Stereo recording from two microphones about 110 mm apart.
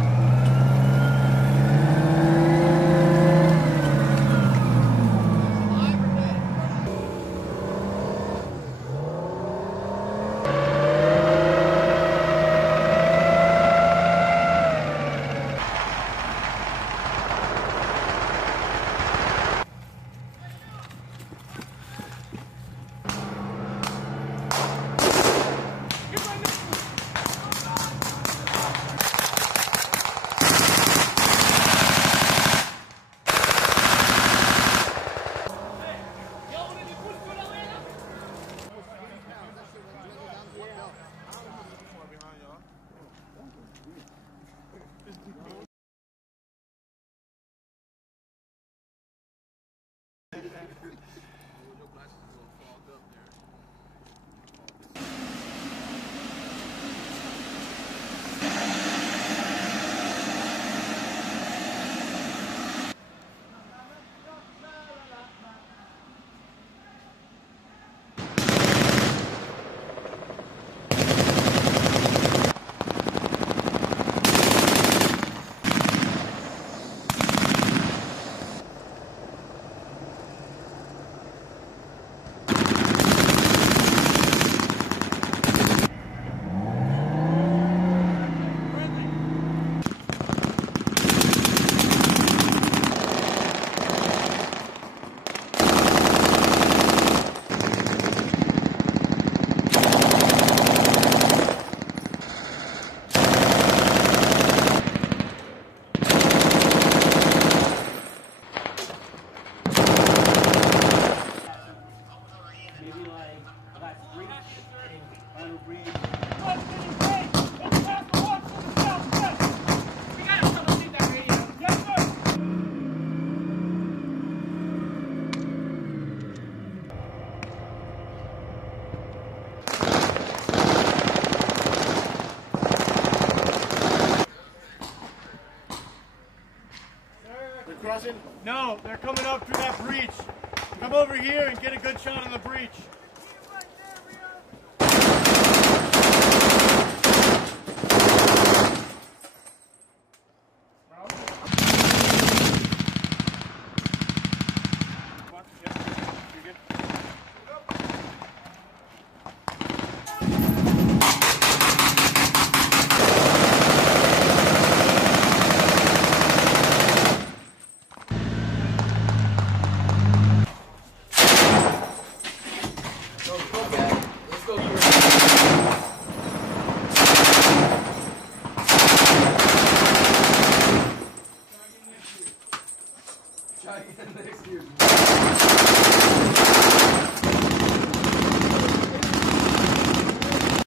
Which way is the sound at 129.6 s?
25° right (ahead or behind).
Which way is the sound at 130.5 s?
5° right (ahead or behind).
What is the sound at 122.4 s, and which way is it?
Vehicle, centre (ahead or behind).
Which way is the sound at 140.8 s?
20° left (ahead or behind).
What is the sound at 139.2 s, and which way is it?
Chop, 25° left (ahead or behind).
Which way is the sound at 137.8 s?
15° left (ahead or behind).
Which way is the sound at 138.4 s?
5° left (ahead or behind).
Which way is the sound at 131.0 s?
20° right (ahead or behind).